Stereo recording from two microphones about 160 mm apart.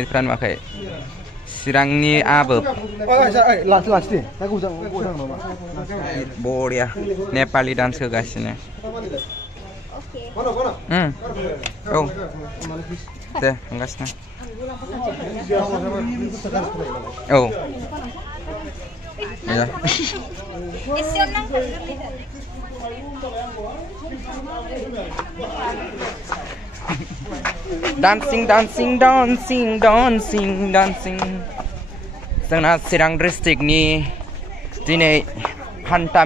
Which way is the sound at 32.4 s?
5° left (ahead or behind).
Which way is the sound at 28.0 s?
10° right (ahead or behind).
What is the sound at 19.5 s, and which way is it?
Speech, 35° left (ahead or behind).